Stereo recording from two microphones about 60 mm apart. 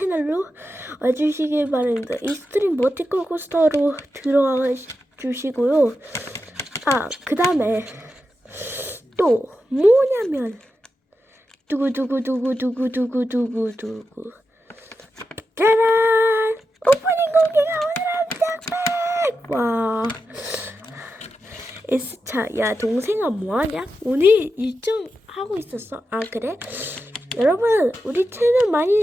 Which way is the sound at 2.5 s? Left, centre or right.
Right.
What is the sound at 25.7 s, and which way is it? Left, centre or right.
Speech, right.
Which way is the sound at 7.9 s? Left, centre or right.
Right.